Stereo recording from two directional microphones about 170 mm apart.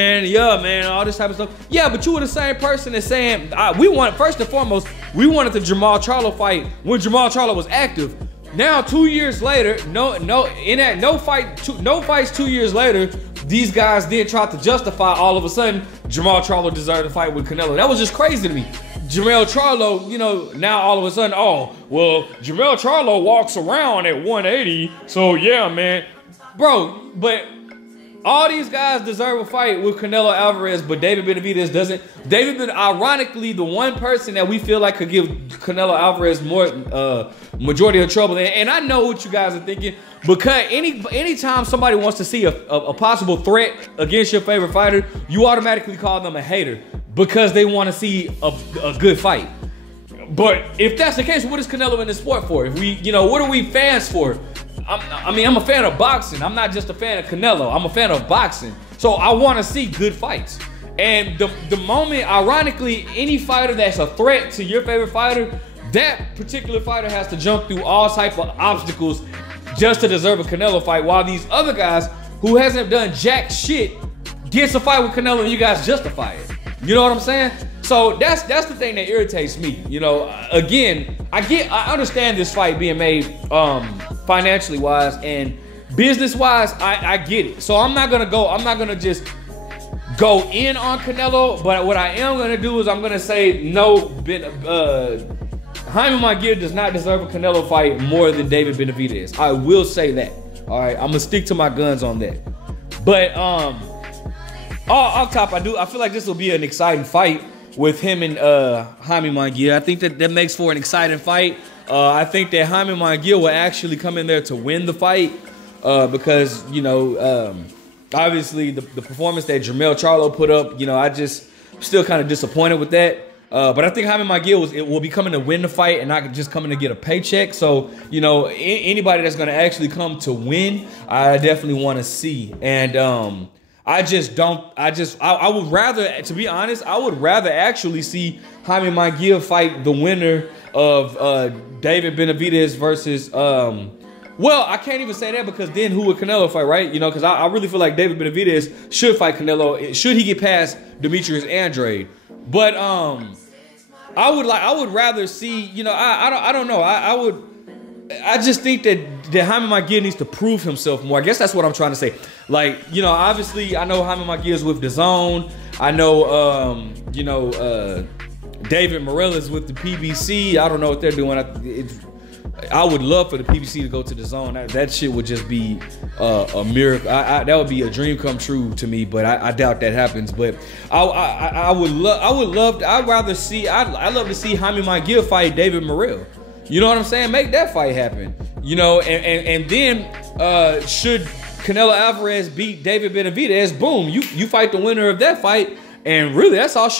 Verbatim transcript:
And yeah, man, all this type of stuff. Yeah, but you were the same person that's saying, uh, we wanted, first and foremost, we wanted the Jermall Charlo fight when Jermall Charlo was active. Now, two years later, no, no, in that no fight, two, no fights two years later, these guys then tried to justify all of a sudden Jermall Charlo deserved to fight with Canelo. That was just crazy to me. Jermall Charlo, you know, now all of a sudden, oh, well, Jermall Charlo walks around at one eighty, so yeah, man. Bro, but all these guys deserve a fight with Canelo Alvarez, but David Benavidez doesn't. David Benavidez, ironically, the one person that we feel like could give Canelo Alvarez more uh, majority of trouble. And, and I know what you guys are thinking, because any anytime somebody wants to see a, a, a possible threat against your favorite fighter, you automatically call them a hater because they want to see a, a good fight. But if that's the case, what is Canelo in the sport for? If we, you know, what are we fans for? I'm, I mean, I'm a fan of boxing. I'm not just a fan of Canelo. I'm a fan of boxing. So I want to see good fights. And the, the moment, ironically, any fighter that's a threat to your favorite fighter, that particular fighter has to jump through all type of obstacles just to deserve a Canelo fight, while these other guys who hasn't done jack shit gets a fight with Canelo and you guys justify it. You know what I'm saying? So that's that's the thing that irritates me. You know, again, I get, I understand this fight being made um, financially wise and business wise. I, I get it. So I'm not gonna go. I'm not gonna just go in on Canelo. But what I am gonna do is I'm gonna say no. Uh, Jaime Munguia does not deserve a Canelo fight more than David Benavidez. I will say that. All right, I'm gonna stick to my guns on that. But um, off top, I do. I feel like this will be an exciting fight with him and uh, Jaime Munguia. I think that that makes for an exciting fight. Uh, I think that Jaime Munguia will actually come in there to win the fight uh, because, you know, um, obviously the, the performance that Jermall Charlo put up, you know, I just still kind of disappointed with that. Uh, but I think Jaime Munguia was, it will be coming to win the fight and not just coming to get a paycheck. So, you know, a anybody that's going to actually come to win, I definitely want to see. And um, I just don't, I just, I, I would rather, to be honest, I would rather actually see Jaime Munguia fight the winner of uh, David Benavidez versus, um, well, I can't even say that because then who would Canelo fight, right? You know, because I, I really feel like David Benavidez should fight Canelo, should he get past Demetrius Andrade. But um, I would like, I would rather see, you know, I, I don't, I don't know, I, I would. I just think that, that Jaime Munguia needs to prove himself more. I guess that's what I'm trying to say. Like, you know, obviously, I know Jaime Munguia is with DAZN. I know, um, you know, uh, David Morrell is with the P B C. I don't know what they're doing. I, it, I would love for the P B C to go to DAZN. That, that shit would just be uh, a miracle. I, I, that would be a dream come true to me, but I, I doubt that happens. But I, I, I would love, I would love, to, I'd rather see, I'd, I'd love to see Jaime Munguia fight David Morrell. You know what I'm saying? Make that fight happen. You know, and, and, and then uh, should Canelo Alvarez beat David Benavidez, boom, you, you fight the winner of that fight. And really, that's all she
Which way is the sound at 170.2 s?
20° left (ahead or behind).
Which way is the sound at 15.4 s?
30° left (ahead or behind).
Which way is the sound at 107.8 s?
15° left (ahead or behind).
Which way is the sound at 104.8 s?
20° left (ahead or behind).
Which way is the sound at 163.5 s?
5° left (ahead or behind).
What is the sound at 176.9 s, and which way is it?
Speech, 50° left (ahead or behind).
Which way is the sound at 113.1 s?
75° left (ahead or behind).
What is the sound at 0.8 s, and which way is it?
Speech, 40° left (ahead or behind).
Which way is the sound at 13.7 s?
30° left (ahead or behind).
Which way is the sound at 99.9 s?
45° left (ahead or behind).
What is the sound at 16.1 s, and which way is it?
Speech, 15° left (ahead or behind).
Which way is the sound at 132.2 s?
20° left (ahead or behind).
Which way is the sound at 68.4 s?
10° left (ahead or behind).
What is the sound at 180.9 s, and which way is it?
A man's voice, 30° left (ahead or behind).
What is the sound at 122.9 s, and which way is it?
A man's voice, 35° left (ahead or behind).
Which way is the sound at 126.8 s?
50° left (ahead or behind).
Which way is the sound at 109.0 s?
40° left (ahead or behind).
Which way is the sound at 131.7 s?
35° left (ahead or behind).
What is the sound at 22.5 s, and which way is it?
Speech, 25° left (ahead or behind).